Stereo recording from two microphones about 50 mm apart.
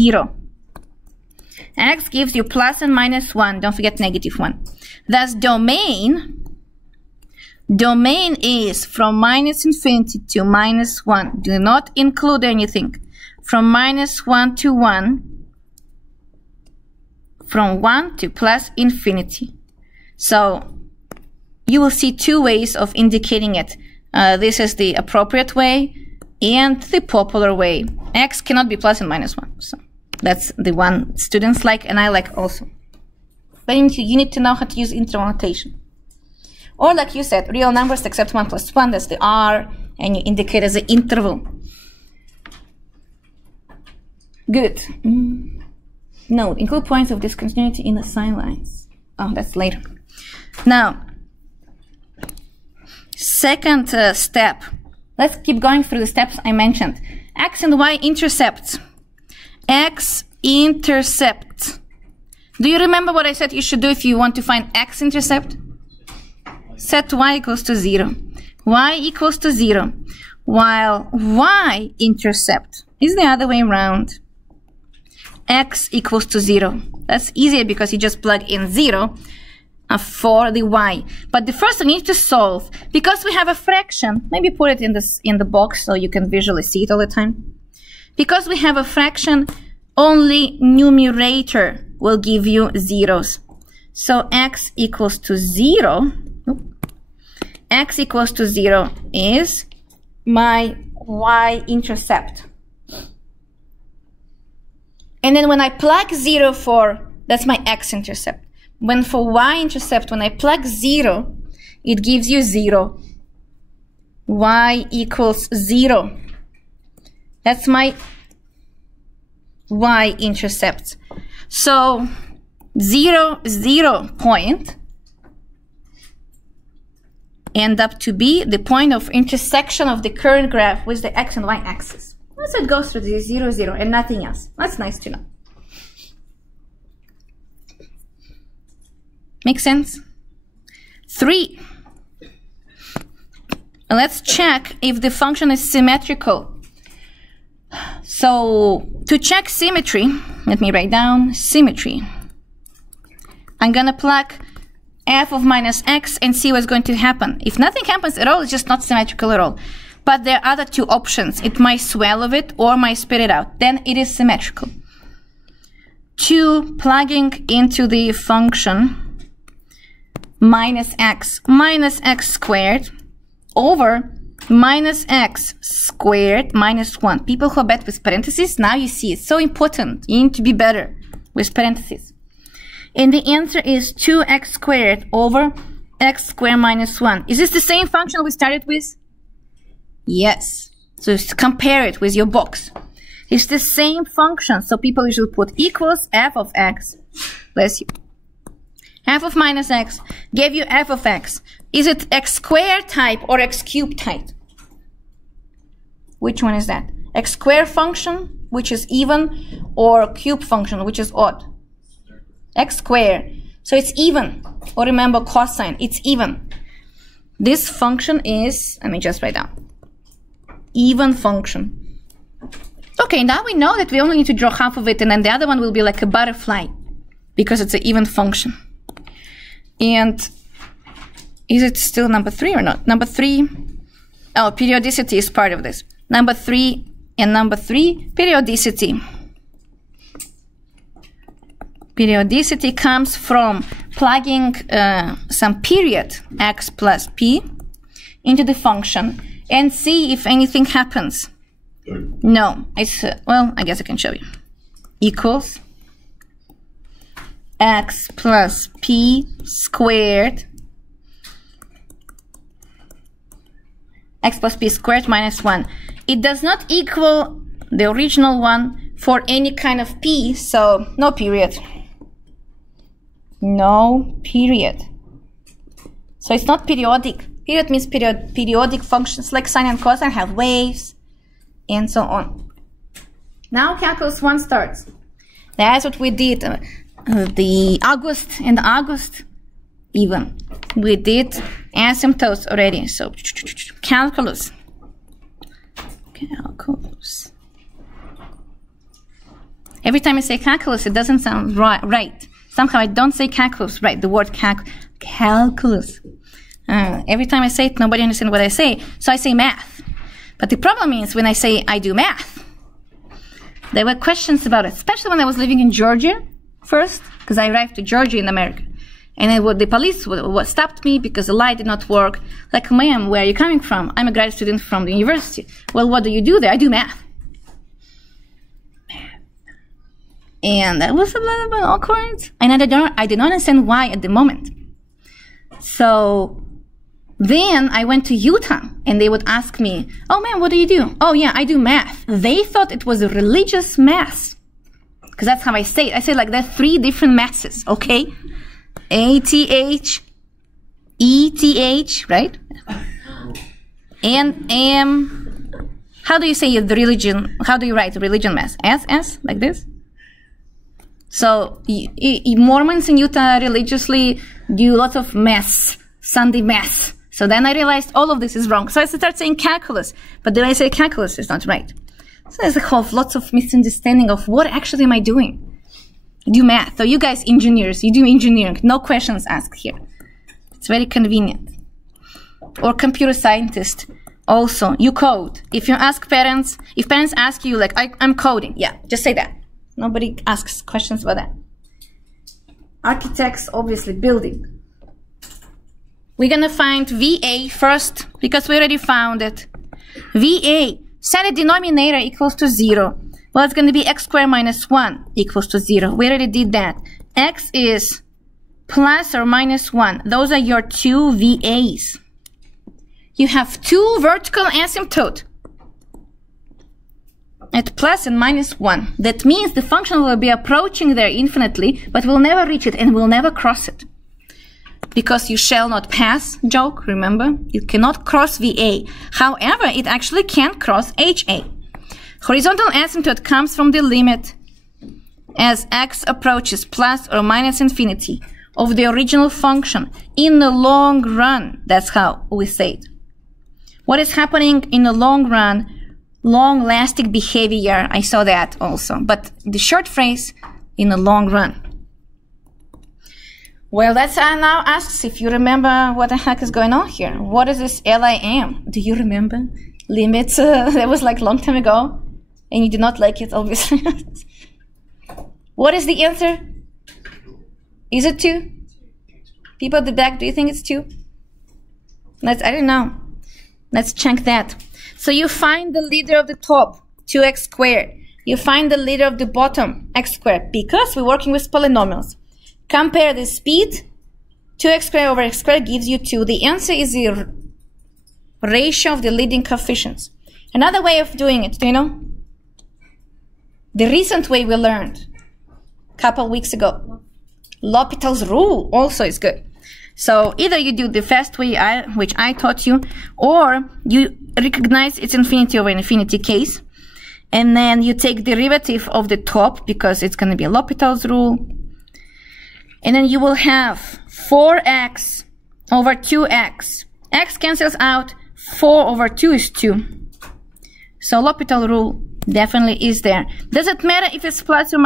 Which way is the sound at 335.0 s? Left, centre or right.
Centre.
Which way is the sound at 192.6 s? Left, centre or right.
Centre.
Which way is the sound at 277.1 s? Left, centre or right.
Centre.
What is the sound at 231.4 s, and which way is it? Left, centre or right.
Speech, centre.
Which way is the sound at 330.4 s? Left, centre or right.
Centre.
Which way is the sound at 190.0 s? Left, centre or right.
Centre.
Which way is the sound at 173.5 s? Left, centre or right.
Right.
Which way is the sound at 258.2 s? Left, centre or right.
Centre.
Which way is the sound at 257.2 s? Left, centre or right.
Right.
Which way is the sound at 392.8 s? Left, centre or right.
Right.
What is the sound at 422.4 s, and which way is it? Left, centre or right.
Speech, left.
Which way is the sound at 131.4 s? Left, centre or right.
Right.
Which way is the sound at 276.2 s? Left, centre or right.
Right.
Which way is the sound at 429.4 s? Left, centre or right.
Centre.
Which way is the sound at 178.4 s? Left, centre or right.
Centre.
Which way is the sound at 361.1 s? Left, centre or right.
Centre.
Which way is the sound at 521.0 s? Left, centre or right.
Right.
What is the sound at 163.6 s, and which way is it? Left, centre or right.
A woman's voice, centre.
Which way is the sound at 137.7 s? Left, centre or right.
Centre.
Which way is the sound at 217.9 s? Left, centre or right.
Centre.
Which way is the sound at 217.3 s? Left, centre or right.
Centre.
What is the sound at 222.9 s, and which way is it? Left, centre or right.
Speech, centre.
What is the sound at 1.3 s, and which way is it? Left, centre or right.
Speech, right.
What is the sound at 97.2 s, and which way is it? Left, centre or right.
Speech, right.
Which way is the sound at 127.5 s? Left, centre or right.
Centre.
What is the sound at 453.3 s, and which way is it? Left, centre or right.
A woman's voice, centre.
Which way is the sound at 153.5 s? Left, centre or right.
Centre.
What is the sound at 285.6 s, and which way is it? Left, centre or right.
A woman's voice, centre.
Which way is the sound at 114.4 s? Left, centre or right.
Centre.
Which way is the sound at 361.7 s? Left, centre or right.
Centre.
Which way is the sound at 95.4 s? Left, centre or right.
Right.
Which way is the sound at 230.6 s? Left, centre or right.
Left.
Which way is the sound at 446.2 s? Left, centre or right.
Right.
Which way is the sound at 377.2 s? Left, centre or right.
Centre.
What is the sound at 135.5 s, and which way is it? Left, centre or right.
Mechanisms, centre.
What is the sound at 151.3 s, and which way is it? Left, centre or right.
A woman's voice, centre.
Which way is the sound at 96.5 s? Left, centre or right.
Centre.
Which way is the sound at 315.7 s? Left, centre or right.
Left.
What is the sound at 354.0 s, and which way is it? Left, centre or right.
A woman's voice, centre.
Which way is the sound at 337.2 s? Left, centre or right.
Left.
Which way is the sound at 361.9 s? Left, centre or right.
Left.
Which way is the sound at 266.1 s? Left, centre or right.
Right.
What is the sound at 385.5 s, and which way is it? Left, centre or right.
A woman's voice, centre.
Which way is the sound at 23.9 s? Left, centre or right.
Centre.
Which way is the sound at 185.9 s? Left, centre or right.
Right.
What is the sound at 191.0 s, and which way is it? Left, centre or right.
A woman's voice, centre.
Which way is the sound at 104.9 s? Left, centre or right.
Right.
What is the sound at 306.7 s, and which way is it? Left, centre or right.
Speech, centre.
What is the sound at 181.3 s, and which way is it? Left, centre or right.
A woman's voice, centre.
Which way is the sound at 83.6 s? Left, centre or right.
Right.